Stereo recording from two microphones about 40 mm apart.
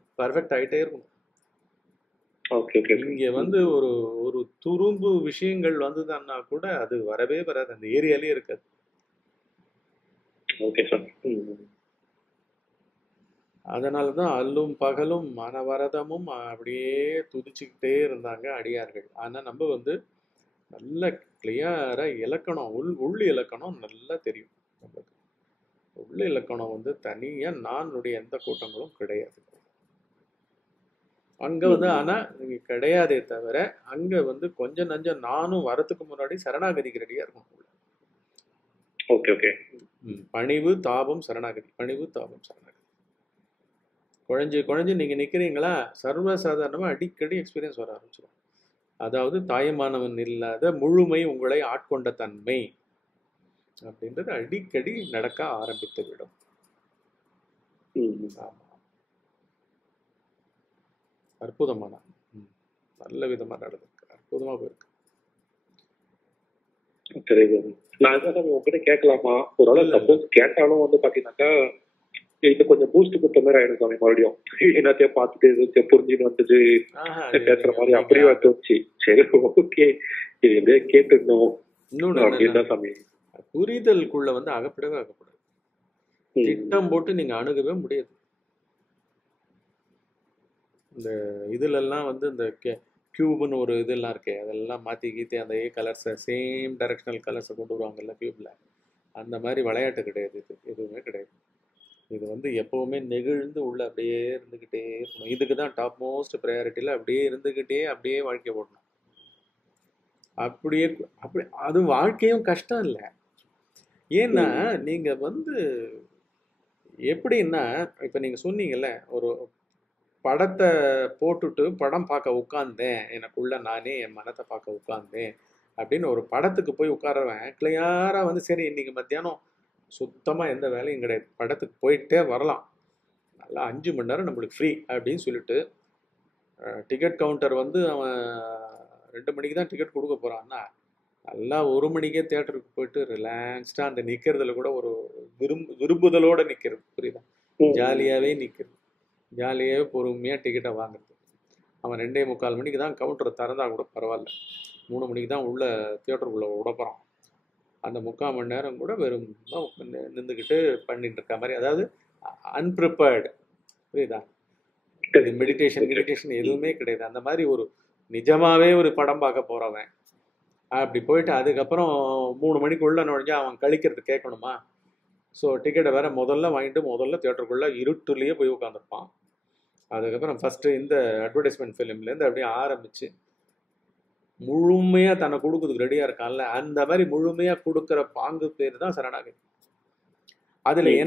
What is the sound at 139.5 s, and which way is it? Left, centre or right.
Speech, left.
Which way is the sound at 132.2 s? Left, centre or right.
Left.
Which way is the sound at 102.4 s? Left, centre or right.
Left.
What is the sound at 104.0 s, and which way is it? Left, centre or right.
Speech, left.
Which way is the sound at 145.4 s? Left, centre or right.
Left.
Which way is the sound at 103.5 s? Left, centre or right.
Left.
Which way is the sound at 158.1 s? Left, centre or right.
Left.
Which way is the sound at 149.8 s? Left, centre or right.
Left.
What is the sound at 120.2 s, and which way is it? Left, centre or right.
Speech, left.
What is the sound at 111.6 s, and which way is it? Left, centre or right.
Speech, left.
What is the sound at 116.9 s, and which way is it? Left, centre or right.
Speech, left.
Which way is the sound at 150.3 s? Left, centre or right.
Left.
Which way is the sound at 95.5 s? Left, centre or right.
Left.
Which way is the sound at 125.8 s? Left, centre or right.
Left.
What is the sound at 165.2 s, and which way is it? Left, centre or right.
Speech, left.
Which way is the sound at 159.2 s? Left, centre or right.
Centre.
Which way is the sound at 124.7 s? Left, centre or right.
Centre.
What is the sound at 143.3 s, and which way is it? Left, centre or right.
Speech, left.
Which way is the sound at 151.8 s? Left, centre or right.
Left.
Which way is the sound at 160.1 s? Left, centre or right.
Left.